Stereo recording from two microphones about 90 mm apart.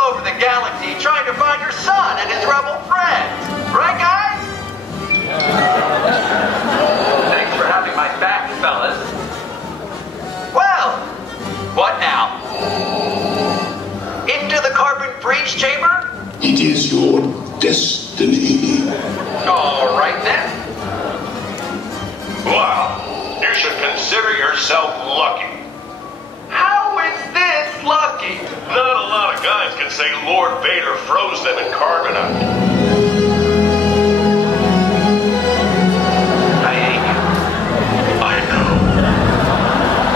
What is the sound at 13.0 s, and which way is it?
Music, 10° left (ahead or behind).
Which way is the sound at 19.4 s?
Centre (ahead or behind).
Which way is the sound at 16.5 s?
15° left (ahead or behind).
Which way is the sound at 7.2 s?
25° right (ahead or behind).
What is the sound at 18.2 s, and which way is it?
Music, 15° left (ahead or behind).